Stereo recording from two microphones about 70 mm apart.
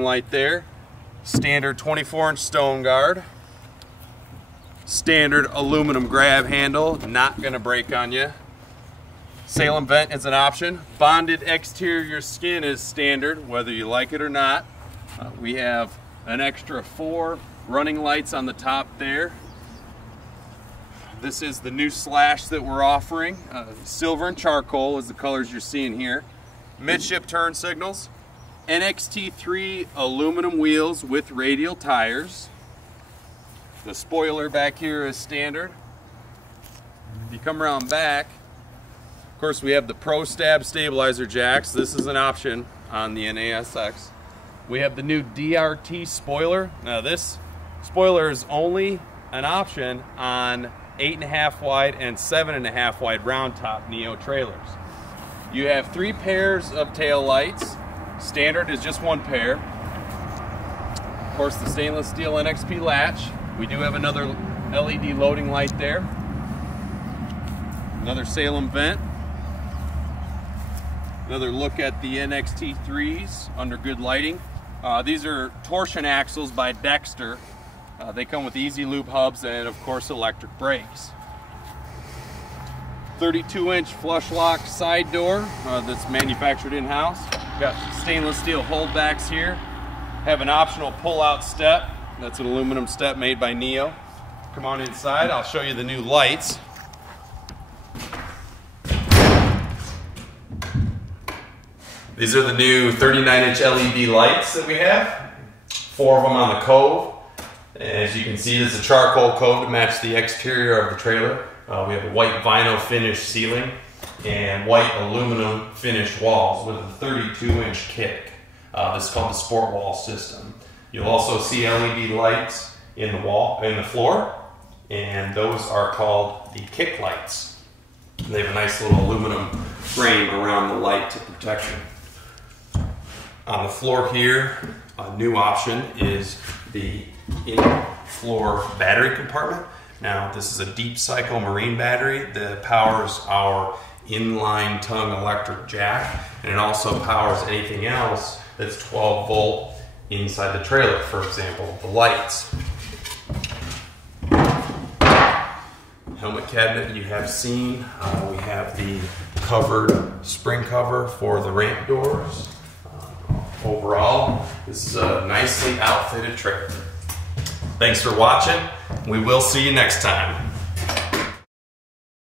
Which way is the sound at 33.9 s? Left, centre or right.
Centre.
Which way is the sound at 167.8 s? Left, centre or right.
Centre.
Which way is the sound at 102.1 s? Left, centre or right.
Centre.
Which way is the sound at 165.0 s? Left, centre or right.
Centre.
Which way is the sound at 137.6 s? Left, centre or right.
Centre.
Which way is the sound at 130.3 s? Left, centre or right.
Centre.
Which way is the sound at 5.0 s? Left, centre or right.
Centre.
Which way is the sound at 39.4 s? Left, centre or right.
Centre.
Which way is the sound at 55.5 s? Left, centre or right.
Centre.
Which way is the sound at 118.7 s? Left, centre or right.
Centre.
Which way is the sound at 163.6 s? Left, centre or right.
Right.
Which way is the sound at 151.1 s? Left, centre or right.
Centre.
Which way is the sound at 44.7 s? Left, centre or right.
Centre.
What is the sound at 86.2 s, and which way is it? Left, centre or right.
A man's voice, centre.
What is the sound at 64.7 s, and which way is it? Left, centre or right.
Speech, centre.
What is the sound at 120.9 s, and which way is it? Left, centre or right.
Speech, left.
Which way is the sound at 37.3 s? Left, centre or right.
Centre.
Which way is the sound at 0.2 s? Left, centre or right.
Centre.